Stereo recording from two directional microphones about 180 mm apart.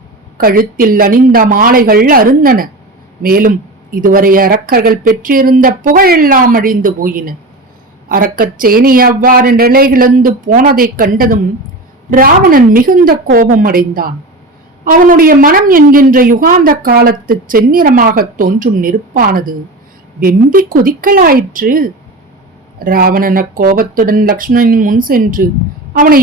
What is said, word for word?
கழுத்தில் அணிந்த மாலைகள் அருந்தன. மேலும் இதுவரை அரக்கர்கள் பெற்றிருந்த புகழெல்லாம் அழிந்து போயின. அரக்கச்சேனை அவ்வாறு நிலைகிழந்து போனதைக் கண்டதும் ராவணன் மிகுந்த கோபம் அடைந்தான். அவனுடைய மனம் என்கின்ற யுகாந்த காலத்து செந்நிறமாக தோன்றும் நெருப்பானது வெம்பி கொதிக்கலாயிற்று. ராவணன் அக்கோபத்துடன் லக்ஷ்மணன் முன் சென்று அவனை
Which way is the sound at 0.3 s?
55° right (ahead or behind).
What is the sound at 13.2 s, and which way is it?
A woman's voice, 50° right (ahead or behind).